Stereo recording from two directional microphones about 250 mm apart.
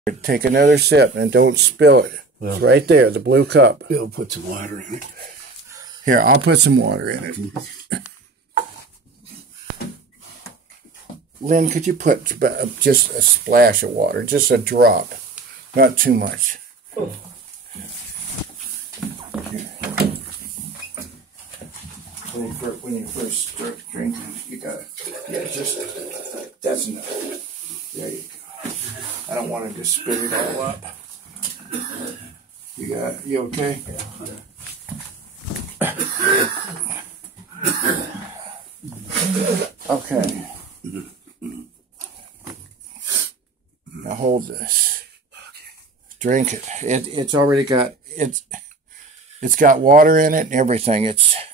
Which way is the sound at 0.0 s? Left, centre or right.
Right.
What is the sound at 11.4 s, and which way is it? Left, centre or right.
Speech, right.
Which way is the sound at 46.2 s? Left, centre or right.
Right.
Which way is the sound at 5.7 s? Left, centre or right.
Centre.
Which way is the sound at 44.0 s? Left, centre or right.
Right.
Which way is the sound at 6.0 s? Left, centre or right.
Right.